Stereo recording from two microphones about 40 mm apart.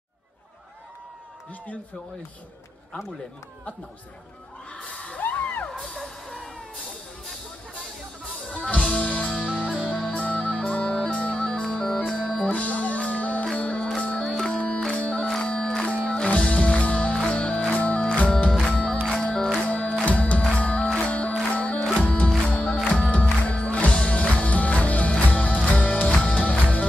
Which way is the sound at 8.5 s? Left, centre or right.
Left.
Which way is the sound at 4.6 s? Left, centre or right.
Left.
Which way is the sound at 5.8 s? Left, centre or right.
Centre.